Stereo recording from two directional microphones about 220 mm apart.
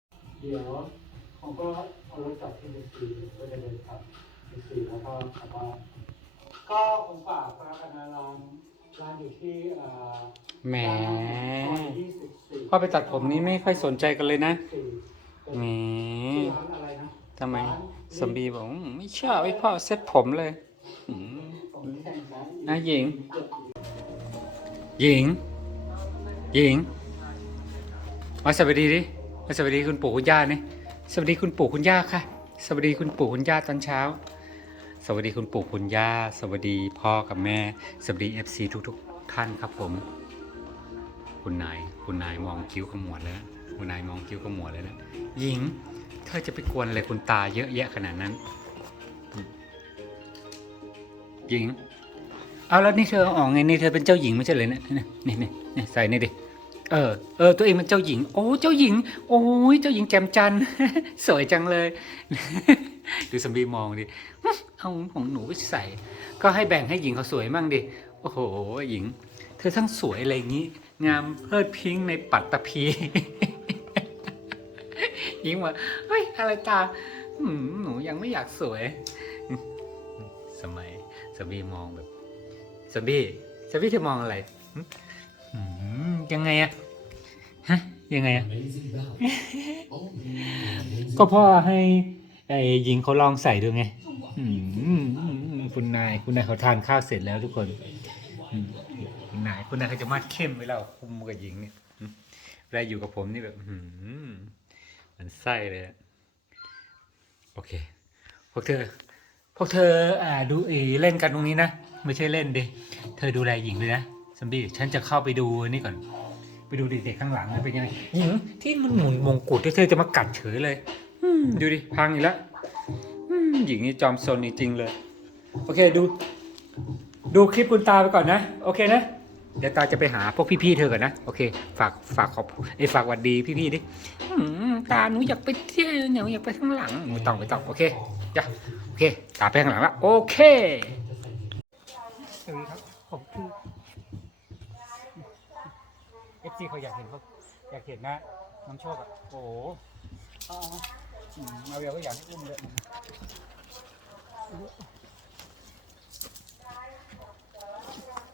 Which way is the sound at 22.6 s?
5° right (ahead or behind).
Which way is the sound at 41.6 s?
5° right (ahead or behind).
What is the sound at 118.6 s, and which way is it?
A woman's voice, 30° right (ahead or behind).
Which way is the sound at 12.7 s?
5° right (ahead or behind).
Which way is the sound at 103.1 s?
10° right (ahead or behind).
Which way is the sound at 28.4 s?
Centre (ahead or behind).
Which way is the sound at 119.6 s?
5° left (ahead or behind).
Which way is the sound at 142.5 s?
10° right (ahead or behind).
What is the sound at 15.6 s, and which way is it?
A man's voice, centre (ahead or behind).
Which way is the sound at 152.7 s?
55° right (ahead or behind).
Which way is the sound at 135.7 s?
Centre (ahead or behind).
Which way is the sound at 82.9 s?
5° right (ahead or behind).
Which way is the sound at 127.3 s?
10° right (ahead or behind).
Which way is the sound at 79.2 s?
Centre (ahead or behind).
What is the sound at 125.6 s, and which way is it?
Speech, 15° right (ahead or behind).